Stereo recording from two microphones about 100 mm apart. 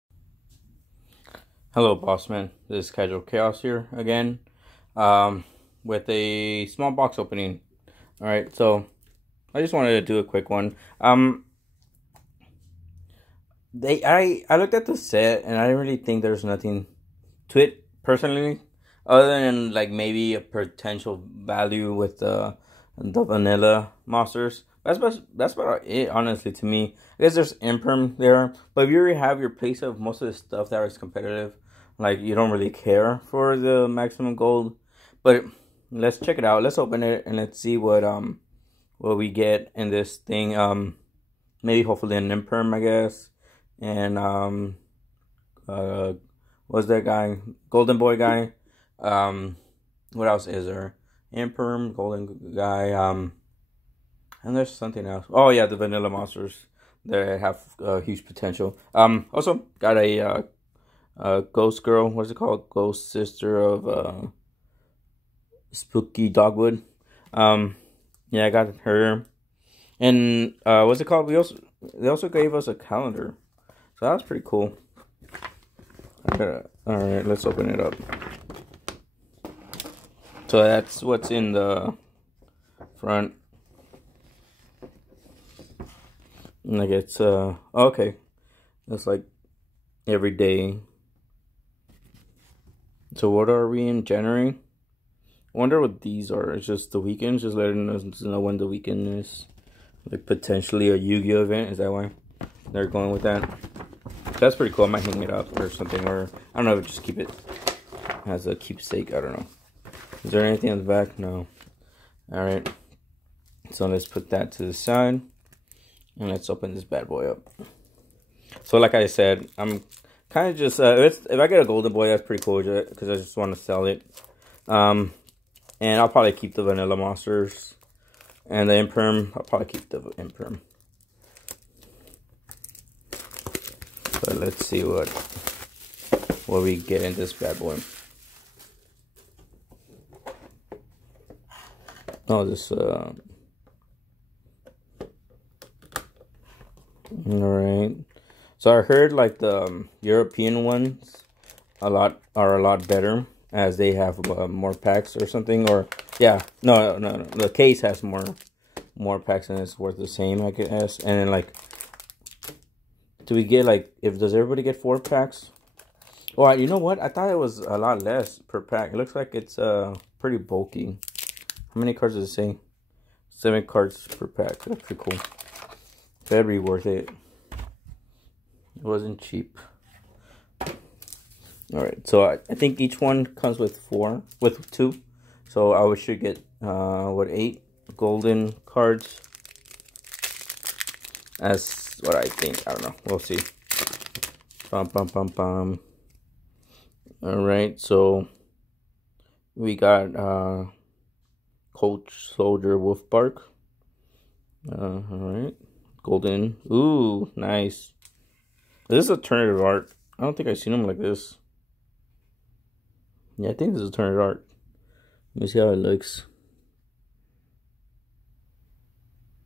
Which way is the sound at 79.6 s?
15° right (ahead or behind).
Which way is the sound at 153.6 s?
30° left (ahead or behind).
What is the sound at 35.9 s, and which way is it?
Speech, 15° left (ahead or behind).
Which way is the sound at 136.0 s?
5° right (ahead or behind).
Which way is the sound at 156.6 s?
35° left (ahead or behind).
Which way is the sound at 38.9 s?
20° left (ahead or behind).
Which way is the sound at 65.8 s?
25° left (ahead or behind).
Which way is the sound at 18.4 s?
5° left (ahead or behind).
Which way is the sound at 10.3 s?
15° left (ahead or behind).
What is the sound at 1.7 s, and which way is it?
Speech, centre (ahead or behind).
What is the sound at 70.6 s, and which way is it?
Speech, 10° left (ahead or behind).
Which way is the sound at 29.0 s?
15° left (ahead or behind).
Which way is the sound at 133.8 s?
25° left (ahead or behind).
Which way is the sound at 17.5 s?
20° left (ahead or behind).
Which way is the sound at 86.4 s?
20° left (ahead or behind).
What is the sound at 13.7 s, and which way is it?
Speech, 25° left (ahead or behind).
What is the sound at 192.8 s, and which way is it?
Crumpling, 25° left (ahead or behind).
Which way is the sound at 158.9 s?
40° left (ahead or behind).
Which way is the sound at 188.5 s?
5° left (ahead or behind).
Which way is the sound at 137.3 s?
20° right (ahead or behind).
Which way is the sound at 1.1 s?
10° left (ahead or behind).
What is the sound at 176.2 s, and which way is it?
Speech, 35° left (ahead or behind).